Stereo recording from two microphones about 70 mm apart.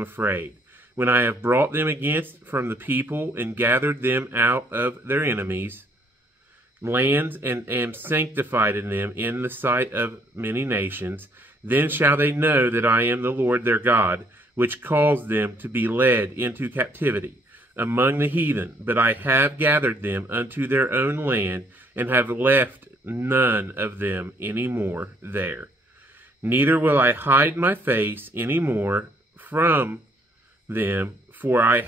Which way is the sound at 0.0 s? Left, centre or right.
Right.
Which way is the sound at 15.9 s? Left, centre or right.
Right.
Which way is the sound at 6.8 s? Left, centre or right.
Right.